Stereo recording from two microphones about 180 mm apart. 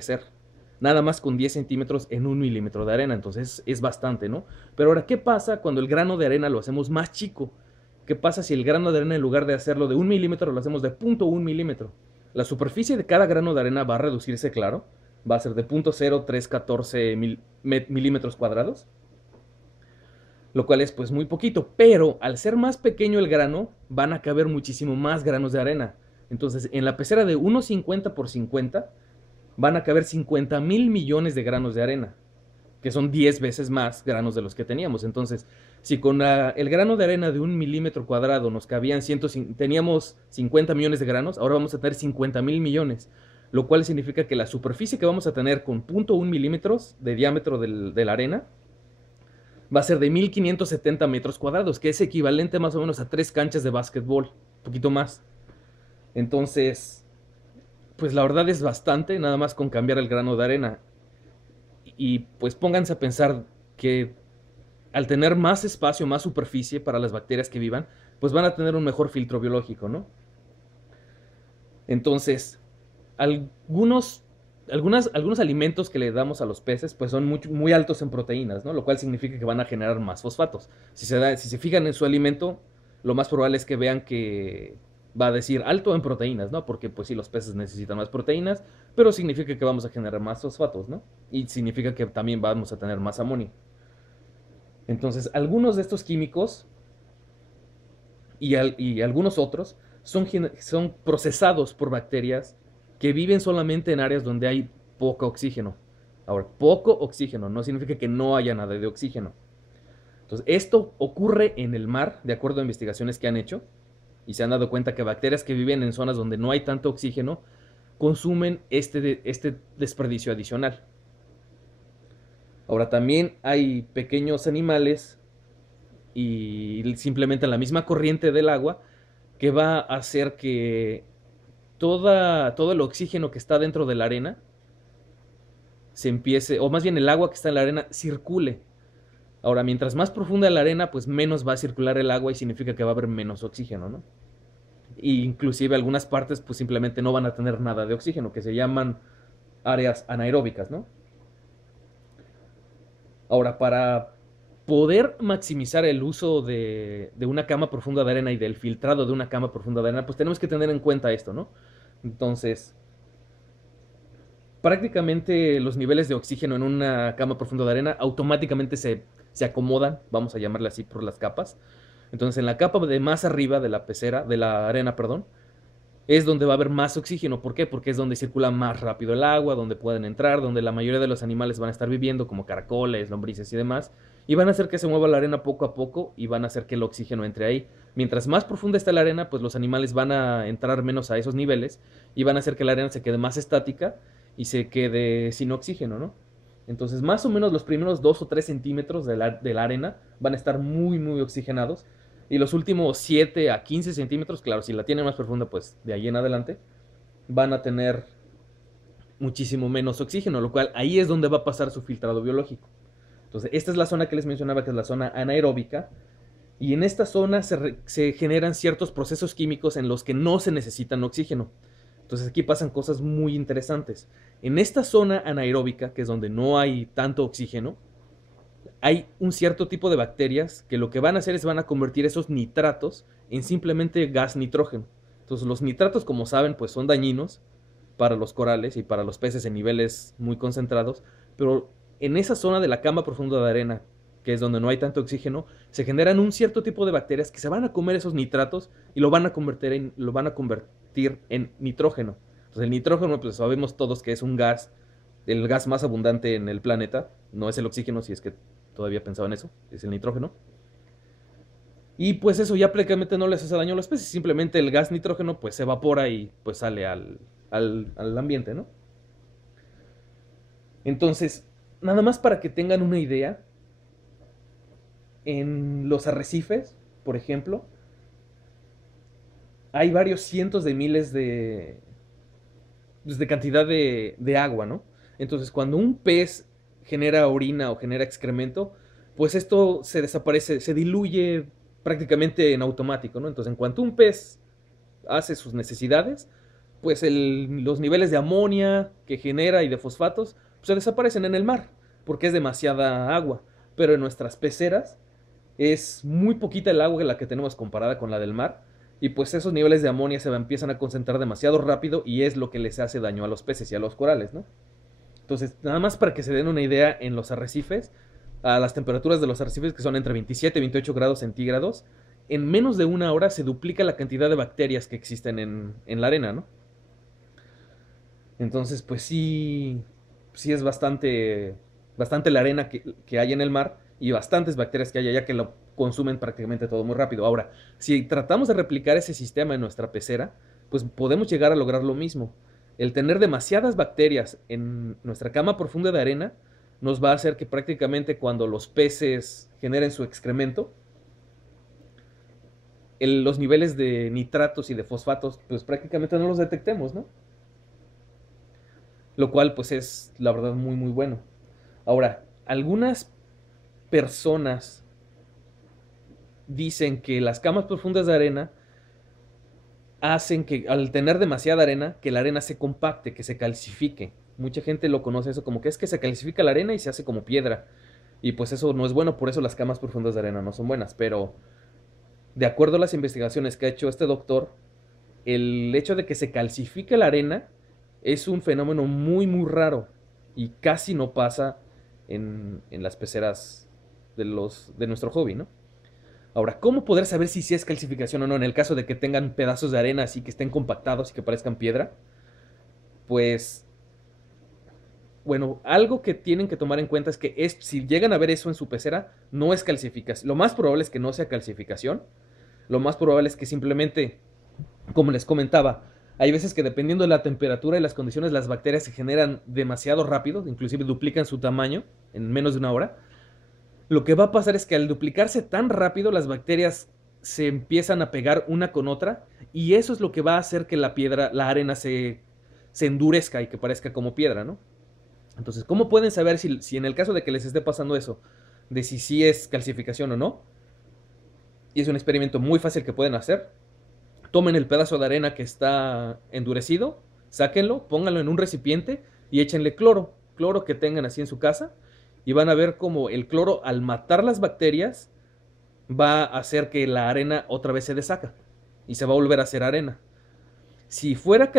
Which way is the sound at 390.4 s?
5° left (ahead or behind).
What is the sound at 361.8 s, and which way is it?
Speech, 10° left (ahead or behind).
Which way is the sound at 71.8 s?
10° left (ahead or behind).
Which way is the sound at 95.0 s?
10° left (ahead or behind).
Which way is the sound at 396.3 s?
5° left (ahead or behind).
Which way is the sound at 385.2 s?
5° left (ahead or behind).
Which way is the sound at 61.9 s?
Centre (ahead or behind).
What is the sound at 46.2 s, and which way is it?
Speech, 5° left (ahead or behind).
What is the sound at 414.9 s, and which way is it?
Speech, 25° left (ahead or behind).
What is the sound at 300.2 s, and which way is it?
Speech, 5° left (ahead or behind).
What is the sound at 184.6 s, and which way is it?
Speech, 5° left (ahead or behind).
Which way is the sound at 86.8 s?
10° left (ahead or behind).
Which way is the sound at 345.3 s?
Centre (ahead or behind).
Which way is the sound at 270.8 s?
10° left (ahead or behind).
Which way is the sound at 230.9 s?
5° left (ahead or behind).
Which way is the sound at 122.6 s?
10° left (ahead or behind).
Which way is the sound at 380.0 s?
5° left (ahead or behind).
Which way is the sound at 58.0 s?
5° left (ahead or behind).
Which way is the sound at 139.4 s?
5° left (ahead or behind).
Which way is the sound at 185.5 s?
20° right (ahead or behind).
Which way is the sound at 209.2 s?
5° left (ahead or behind).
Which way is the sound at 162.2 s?
10° left (ahead or behind).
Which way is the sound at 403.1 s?
5° left (ahead or behind).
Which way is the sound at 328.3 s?
10° left (ahead or behind).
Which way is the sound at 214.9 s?
10° left (ahead or behind).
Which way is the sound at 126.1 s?
5° left (ahead or behind).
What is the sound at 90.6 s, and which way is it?
Speech, 15° right (ahead or behind).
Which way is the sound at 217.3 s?
10° left (ahead or behind).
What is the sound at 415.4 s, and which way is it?
A man's voice, 25° left (ahead or behind).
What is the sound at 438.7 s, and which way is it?
Speech, 10° left (ahead or behind).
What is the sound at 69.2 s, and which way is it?
Speech, 10° left (ahead or behind).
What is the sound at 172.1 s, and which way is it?
Speech, 5° left (ahead or behind).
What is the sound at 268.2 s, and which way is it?
Speech, 10° left (ahead or behind).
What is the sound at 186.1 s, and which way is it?
Speech, 5° left (ahead or behind).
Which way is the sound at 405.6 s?
5° left (ahead or behind).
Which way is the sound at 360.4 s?
20° right (ahead or behind).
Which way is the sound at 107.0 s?
5° left (ahead or behind).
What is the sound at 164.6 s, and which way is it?
Speech, 10° left (ahead or behind).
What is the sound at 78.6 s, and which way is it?
Speech, 10° left (ahead or behind).